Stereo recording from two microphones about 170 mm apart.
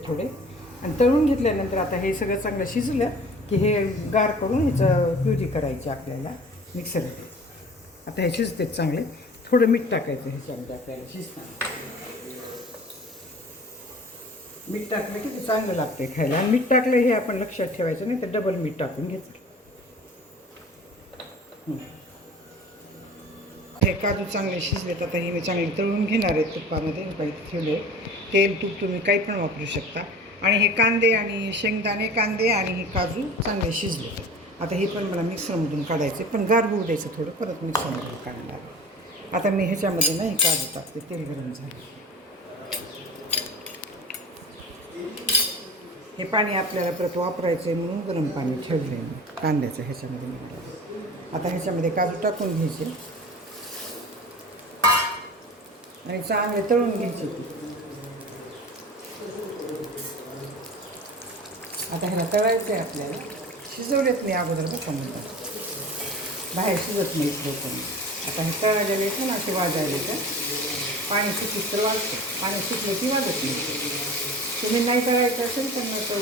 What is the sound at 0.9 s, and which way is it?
Speech, 40° left (ahead or behind).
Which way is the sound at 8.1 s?
80° left.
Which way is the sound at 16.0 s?
45° left (ahead or behind).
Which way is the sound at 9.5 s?
65° left (ahead or behind).